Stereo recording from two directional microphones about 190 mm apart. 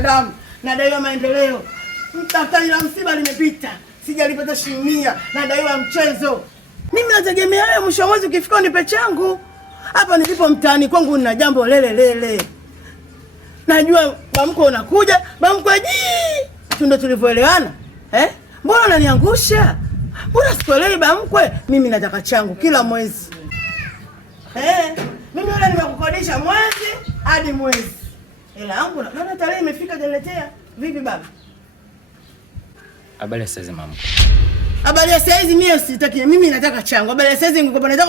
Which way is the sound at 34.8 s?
65° right (ahead or behind).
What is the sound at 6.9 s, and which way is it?
A man's voice, 20° left (ahead or behind).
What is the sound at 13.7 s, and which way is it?
A man's voice, 10° left (ahead or behind).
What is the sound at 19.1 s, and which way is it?
A man's voice, 15° left (ahead or behind).